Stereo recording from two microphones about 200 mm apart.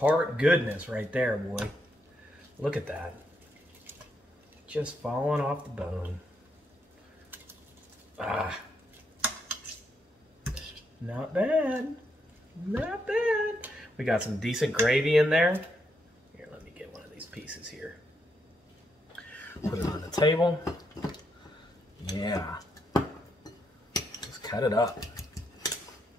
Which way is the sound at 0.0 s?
5° right (ahead or behind).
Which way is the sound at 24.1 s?
20° left (ahead or behind).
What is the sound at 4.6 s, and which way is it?
Speech, 5° right (ahead or behind).